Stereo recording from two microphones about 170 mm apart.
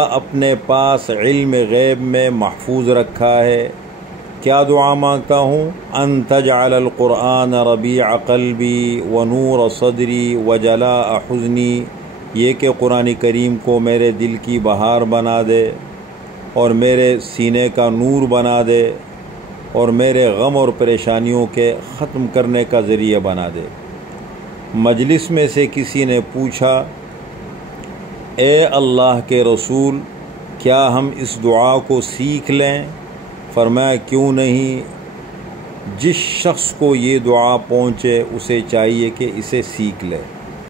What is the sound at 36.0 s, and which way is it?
Speech, 30° right (ahead or behind).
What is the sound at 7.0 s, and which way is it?
Speech, 15° right (ahead or behind).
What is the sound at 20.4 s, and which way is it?
Speech, 20° right (ahead or behind).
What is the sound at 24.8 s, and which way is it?
Speech, 30° right (ahead or behind).